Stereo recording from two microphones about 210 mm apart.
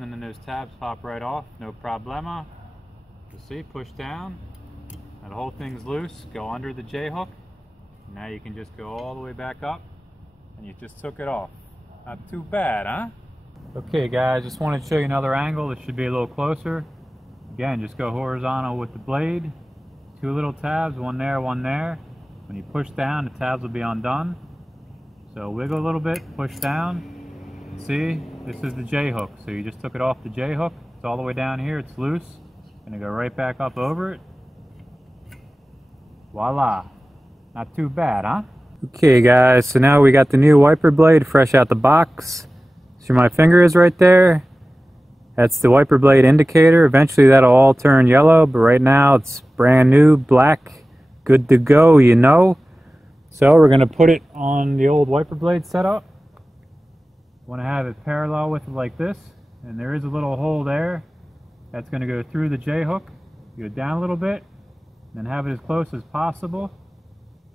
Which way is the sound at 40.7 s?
Centre (ahead or behind).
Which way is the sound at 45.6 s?
15° right (ahead or behind).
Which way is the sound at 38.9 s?
15° right (ahead or behind).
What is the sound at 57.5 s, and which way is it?
Speech, centre (ahead or behind).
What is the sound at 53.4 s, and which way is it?
Speech, centre (ahead or behind).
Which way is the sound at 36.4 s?
Centre (ahead or behind).